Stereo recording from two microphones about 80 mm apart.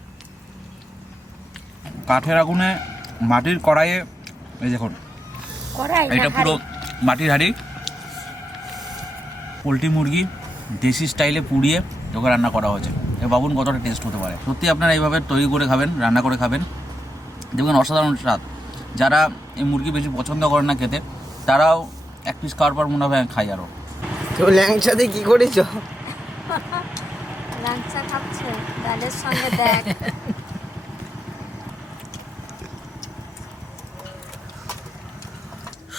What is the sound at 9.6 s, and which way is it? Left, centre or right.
Speech, centre.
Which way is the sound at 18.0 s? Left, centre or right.
Centre.